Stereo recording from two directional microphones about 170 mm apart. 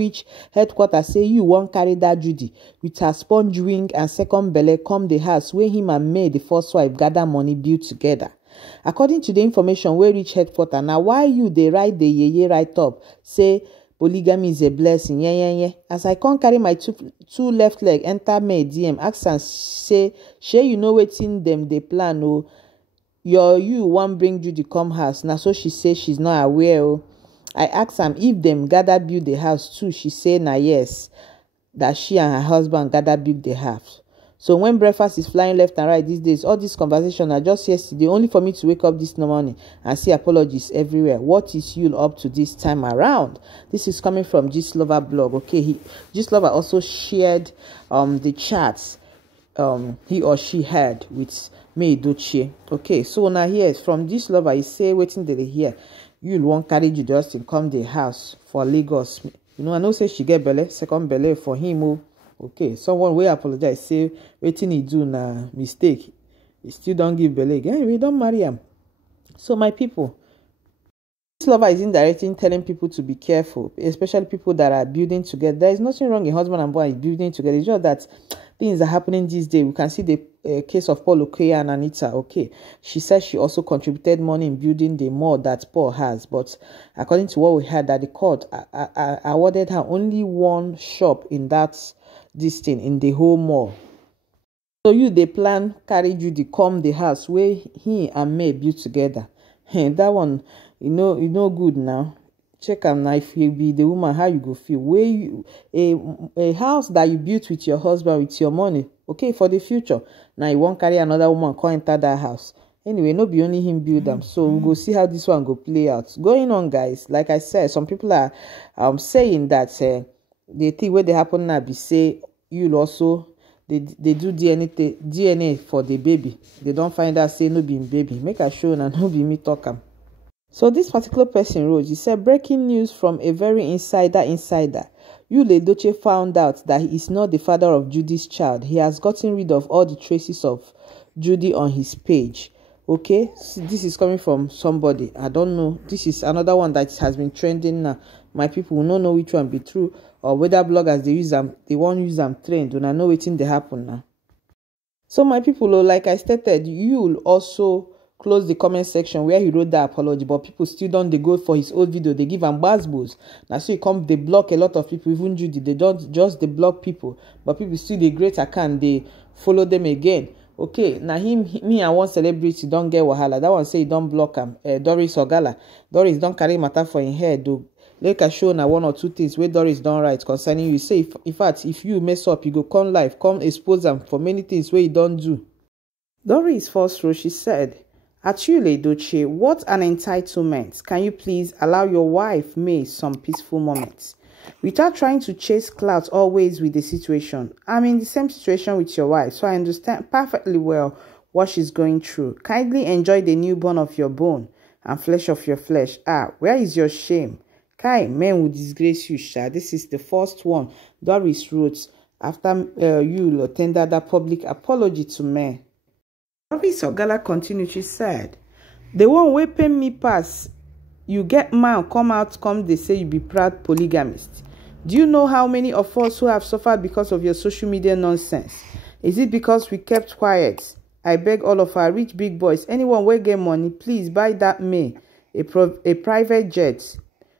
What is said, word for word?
Which headquarters say you won't carry that Judy with her sponge ring and second belle come the house where him and May, the first wife, gather money build together. According to the information where reach headquarters, now why you they write the yeye right up say polygamy is a blessing, yeah yeah yeah. As I can't carry my two two left leg enter May D M, ask and say, shey you know wetin them they plan oh. Your you won't bring Judy come house. Now so she say she's not aware oh. I asked am if them gather build the house too. She say na yes, that she and her husband gather build the house. So when breakfast is flying left and right these days, all this conversation are just yesterday, only for me to wake up this morning and see apologies everywhere. What is you up to this time around? This is coming from Gistlover blog. Okay, he Gistlover also shared um the chats um he or she had with May Edochie. Okay, so now here from Gistlover, he say waiting till they hear. You won't carry Judy Austin come the house for Lagos. You know, I know say she get belle, second belle for him. Oh, okay. Someone will apologize, say waiting he do na mistake. He still don't give belle again. We don't marry him. So my people, this lover is indirectly telling people to be careful, especially people that are building together. There is nothing wrong in husband and wife building together. It's just that things are happening these days. We can see the uh, case of Paul Okoye and Anita. Okay, she says she also contributed money in building the mall that Paul has, but according to what we heard, that the court uh, uh, awarded her only one shop in that this thing in the whole mall. So you they plan carry Judy come the house where he and May build together. Hey, that one, you know, you know good now. Check am now. If you be the woman, how you go feel? Where you a a house that you built with your husband with your money, okay, for the future. Now you won't carry another woman come enter that house. Anyway, no be only him build them. So we'll go see how this one go play out. Going on, guys. Like I said, some people are um saying that uh, the thing where they happen now be say you'll also they they do D N A D N A for the baby. They don't find out say no be baby. Make a show and no be me talk am. So this particular person wrote, he said, breaking news from a very insider insider. Yul Edochie found out that he is not the father of Judy's child. He has gotten rid of all the traces of Judy on his page. Okay, so this is coming from somebody. I don't know. This is another one that has been trending now. My people will not know which one be true or whether bloggers they use them, they won't use them trained. When I know waiting they happen now. So my people, like I stated, Yul also close the comment section where he wrote the apology, but people still don't they go for his old video. They give him buzzballs. Now so he come they block a lot of people, even Judy. They don't just they block people, but people still they great account, they follow them again. Okay, now him, me and one celebrity don't get wahala. That one say he don't block him. Uh, Doris Ogala. Doris don't carry matter for him head. Do like I show now one or two things where Doris don't write concerning you. Say if, in fact if you mess up, you go come live, come expose them for many things where you don't do. Doris first row, she said, at Yul Edochie, what an entitlement. Can you please allow your wife May some peaceful moments without trying to chase clouds always with the situation? I'm in the same situation with your wife, so I understand perfectly well what she's going through. Kindly enjoy the newborn of your bone and flesh of your flesh. Ah, where is your shame? Kai, men will disgrace you, Sha. This is the first one Doris wrote after uh, Yul tendered that public apology to May. Doris Ogala continued, she said, the one wey pay me pass, you get man come out, come they say you be proud polygamist. Do you know how many of us who have suffered because of your social media nonsense? Is it because we kept quiet? I beg all of our rich big boys, anyone wey get money, please buy that May a, pro a private jet.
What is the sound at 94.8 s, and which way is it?
Speech, 30° right (ahead or behind).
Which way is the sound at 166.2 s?
30° right (ahead or behind).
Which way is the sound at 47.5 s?
30° right (ahead or behind).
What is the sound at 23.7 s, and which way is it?
Speech, 30° right (ahead or behind).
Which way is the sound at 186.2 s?
10° right (ahead or behind).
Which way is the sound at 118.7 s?
30° right (ahead or behind).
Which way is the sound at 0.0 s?
30° right (ahead or behind).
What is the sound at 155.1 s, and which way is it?
Speech, 30° right (ahead or behind).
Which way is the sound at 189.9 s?
5° right (ahead or behind).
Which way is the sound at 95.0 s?
30° right (ahead or behind).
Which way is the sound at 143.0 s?
35° right (ahead or behind).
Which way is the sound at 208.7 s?
55° right (ahead or behind).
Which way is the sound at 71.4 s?
35° right (ahead or behind).